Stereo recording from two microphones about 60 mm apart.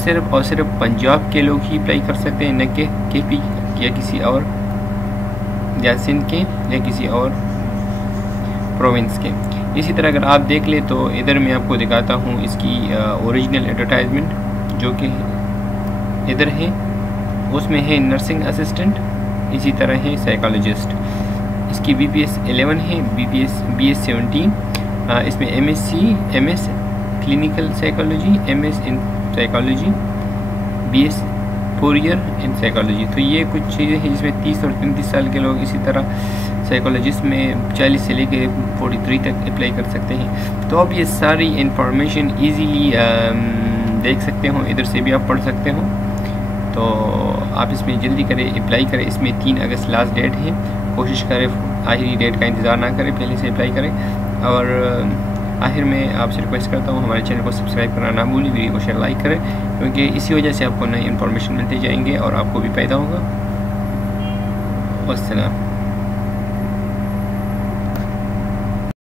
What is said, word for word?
सिर्फ और सिर्फ पंजाब के लोग ही अप्लाई कर सकते हैं, न कि के पी या किसी और या सिंध के या किसी और प्रोविंस के। इसी तरह अगर आप देख ले तो इधर मैं आपको दिखाता हूँ इसकी ओरिजिनल एडवर्टाइजमेंट जो कि इधर है, उसमें है नर्सिंग असिस्टेंट, इसी तरह है साइकोलॉजिस्ट। इसकी बी पी एस इलेवन है, B P S B S seventeen, इसमें M S C M S clinical psychology, M S in psychology, B S four year in psychology. तो ये कुछ चीज़ें हैं जिसमें तीस और पैंतीस साल के लोग, इसी तरह साइकोलॉजिस्ट में चालीस से लेके तैंतालीस तक अप्लाई कर सकते हैं। तो आप ये सारी इंफॉर्मेशन इजीली देख सकते हो, इधर से भी आप पढ़ सकते हो। तो आप इसमें जल्दी करें, अप्लाई करें। इसमें तीन अगस्त लास्ट डेट है, कोशिश करें आखिरी डेट का इंतज़ार ना करें, पहले से अप्लाई करें। और आखिर में आपसे रिक्वेस्ट करता हूँ हमारे चैनल को सब्सक्राइब करना ना भूलें, वीडियो को शेयर लाइक करें, क्योंकि इसी वजह से आपको नई इन्फॉर्मेशन मिलते जाएंगे और आपको भी फ़ायदा होगा। वस्सलाम।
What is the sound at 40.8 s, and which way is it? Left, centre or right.
Speech, centre.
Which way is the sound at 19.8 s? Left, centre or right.
Centre.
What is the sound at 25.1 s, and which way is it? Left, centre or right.
Speech, centre.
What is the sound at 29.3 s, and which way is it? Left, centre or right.
Speech, centre.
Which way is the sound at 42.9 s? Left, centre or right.
Centre.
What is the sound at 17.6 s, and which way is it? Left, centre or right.
Speech, centre.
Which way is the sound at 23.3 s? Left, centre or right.
Centre.